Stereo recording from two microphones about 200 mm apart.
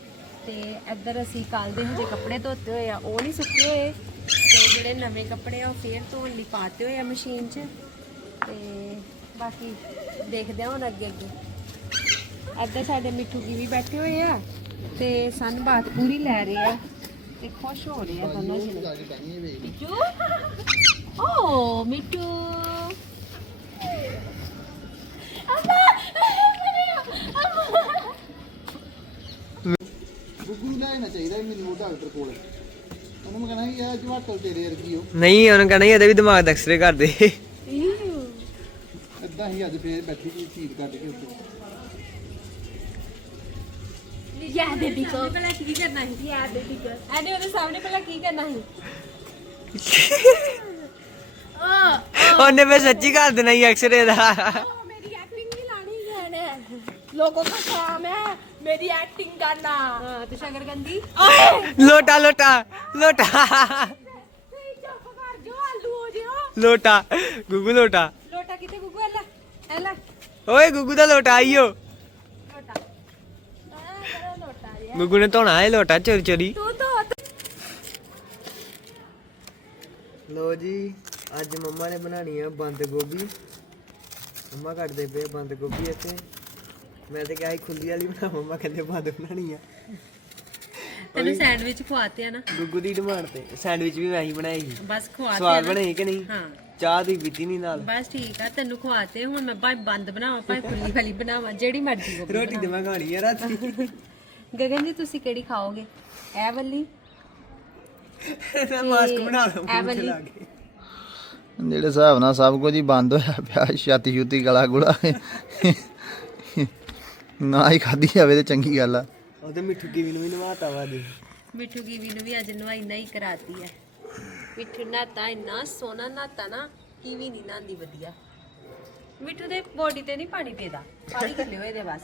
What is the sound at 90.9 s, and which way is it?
Speech, 75° right (ahead or behind).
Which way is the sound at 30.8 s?
45° right (ahead or behind).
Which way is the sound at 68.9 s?
25° right (ahead or behind).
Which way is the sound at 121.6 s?
70° right (ahead or behind).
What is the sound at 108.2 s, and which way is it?
A man's voice, 45° left (ahead or behind).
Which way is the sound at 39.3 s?
50° right (ahead or behind).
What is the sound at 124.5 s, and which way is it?
A woman's voice, 35° right (ahead or behind).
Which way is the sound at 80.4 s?
50° left (ahead or behind).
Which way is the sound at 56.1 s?
20° right (ahead or behind).